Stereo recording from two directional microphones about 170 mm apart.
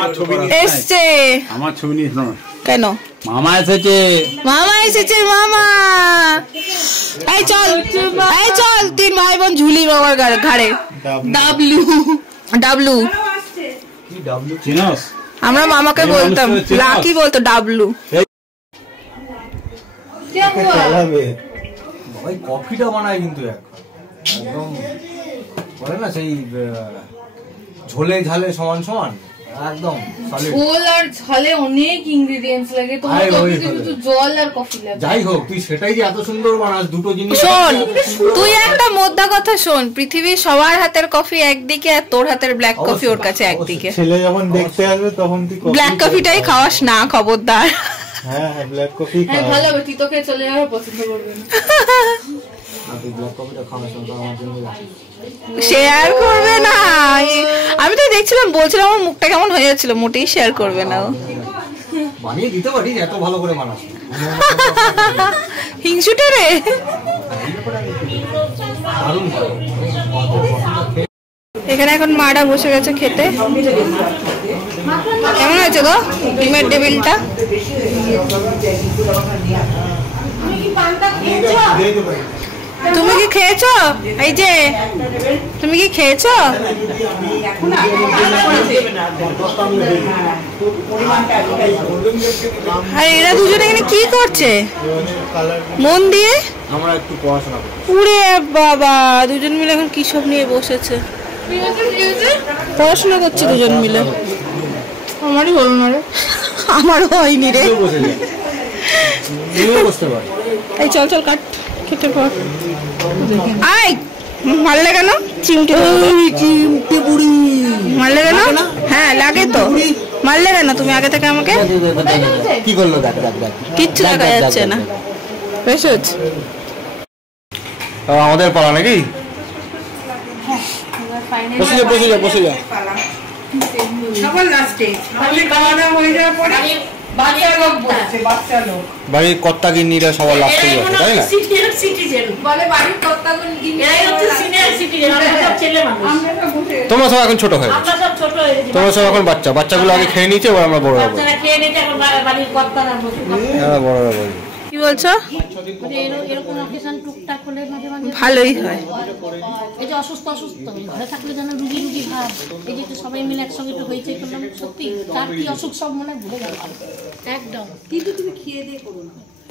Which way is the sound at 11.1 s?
60° right (ahead or behind).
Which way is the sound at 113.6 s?
Centre (ahead or behind).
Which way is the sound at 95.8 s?
5° right (ahead or behind).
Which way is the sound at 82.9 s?
10° right (ahead or behind).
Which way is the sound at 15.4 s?
10° right (ahead or behind).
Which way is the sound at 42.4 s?
5° right (ahead or behind).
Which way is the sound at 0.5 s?
10° right (ahead or behind).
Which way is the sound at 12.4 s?
20° right (ahead or behind).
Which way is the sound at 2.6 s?
20° right (ahead or behind).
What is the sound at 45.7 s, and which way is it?
Speech, centre (ahead or behind).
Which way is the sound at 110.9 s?
35° right (ahead or behind).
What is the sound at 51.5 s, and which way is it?
Speech, centre (ahead or behind).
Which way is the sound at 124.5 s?
Centre (ahead or behind).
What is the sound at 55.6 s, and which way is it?
Speech, centre (ahead or behind).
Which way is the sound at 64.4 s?
Centre (ahead or behind).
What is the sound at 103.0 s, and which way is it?
Speech, 50° right (ahead or behind).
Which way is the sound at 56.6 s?
Centre (ahead or behind).